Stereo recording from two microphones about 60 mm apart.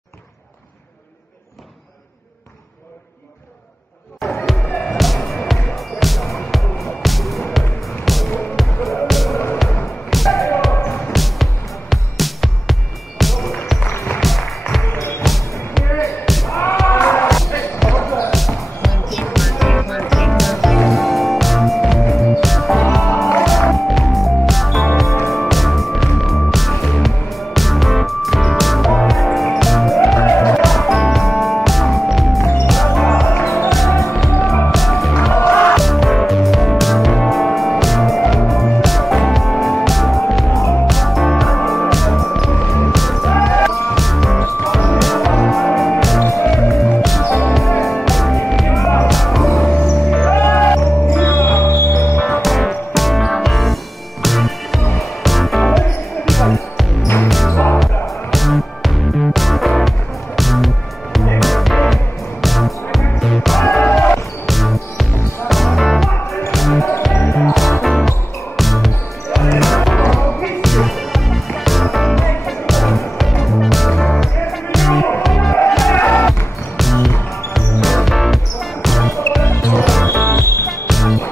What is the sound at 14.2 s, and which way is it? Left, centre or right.
Music, centre.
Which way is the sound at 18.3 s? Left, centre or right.
Centre.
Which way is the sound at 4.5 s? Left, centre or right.
Centre.